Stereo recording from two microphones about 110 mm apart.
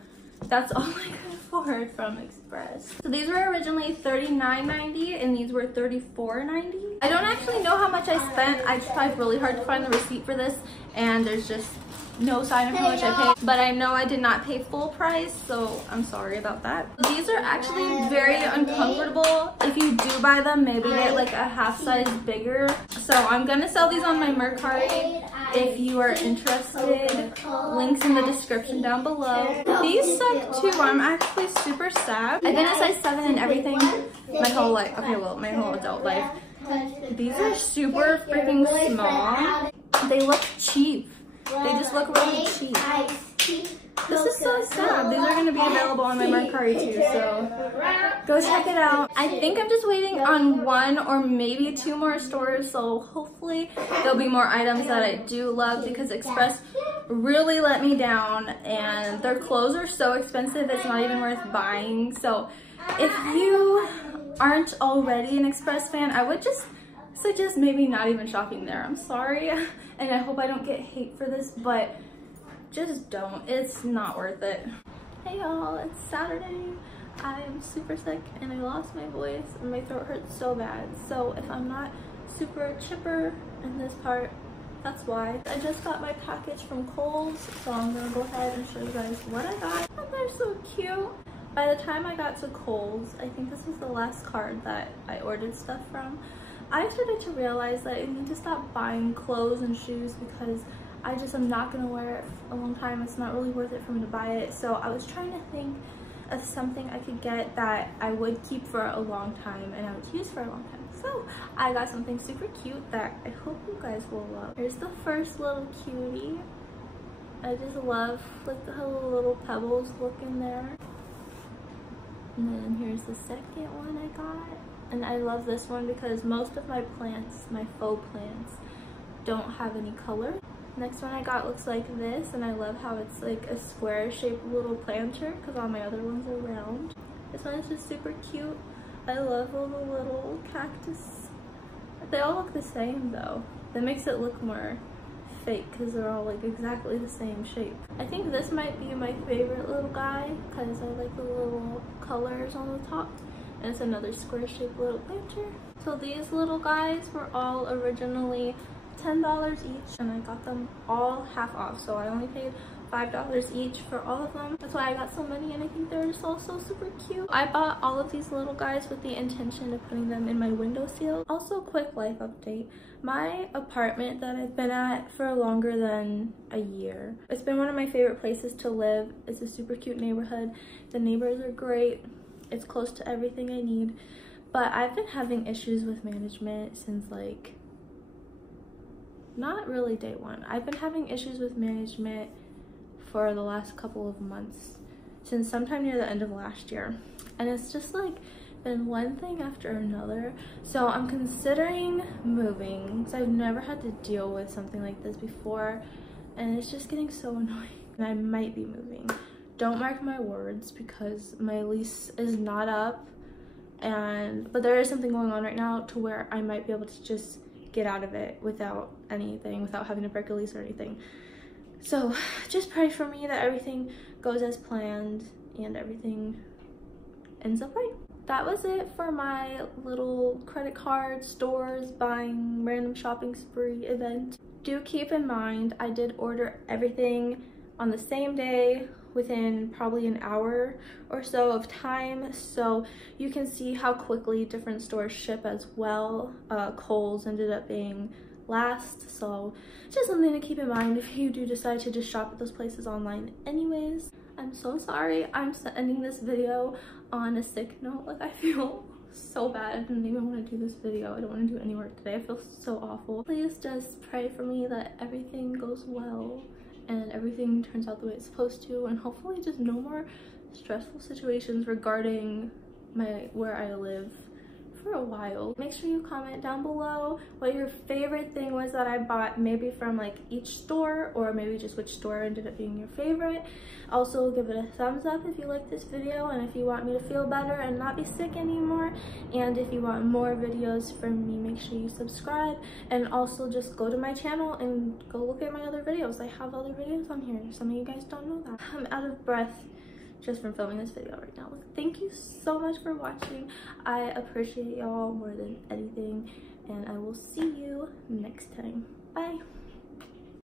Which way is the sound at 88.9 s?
10° left (ahead or behind).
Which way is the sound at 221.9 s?
5° left (ahead or behind).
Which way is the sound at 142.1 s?
20° left (ahead or behind).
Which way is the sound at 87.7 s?
15° left (ahead or behind).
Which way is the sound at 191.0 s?
10° left (ahead or behind).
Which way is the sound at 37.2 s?
10° left (ahead or behind).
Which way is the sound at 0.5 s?
15° left (ahead or behind).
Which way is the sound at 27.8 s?
10° left (ahead or behind).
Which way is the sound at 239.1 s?
5° left (ahead or behind).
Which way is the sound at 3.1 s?
15° left (ahead or behind).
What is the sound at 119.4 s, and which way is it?
A woman's voice, 15° left (ahead or behind).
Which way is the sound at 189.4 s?
5° left (ahead or behind).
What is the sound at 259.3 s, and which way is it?
A woman's voice, centre (ahead or behind).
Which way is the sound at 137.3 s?
15° left (ahead or behind).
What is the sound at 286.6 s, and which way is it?
A woman's voice, 10° left (ahead or behind).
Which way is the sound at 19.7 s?
15° left (ahead or behind).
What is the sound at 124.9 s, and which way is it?
A woman's voice, 20° left (ahead or behind).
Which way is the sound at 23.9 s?
5° left (ahead or behind).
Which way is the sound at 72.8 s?
15° left (ahead or behind).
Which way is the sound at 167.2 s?
5° left (ahead or behind).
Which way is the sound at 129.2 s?
15° left (ahead or behind).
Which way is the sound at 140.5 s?
15° left (ahead or behind).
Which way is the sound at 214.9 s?
5° left (ahead or behind).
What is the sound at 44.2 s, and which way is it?
A woman's voice, 20° left (ahead or behind).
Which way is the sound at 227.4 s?
10° left (ahead or behind).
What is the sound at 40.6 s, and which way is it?
Speech, 15° left (ahead or behind).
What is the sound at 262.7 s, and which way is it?
A woman's voice, 10° left (ahead or behind).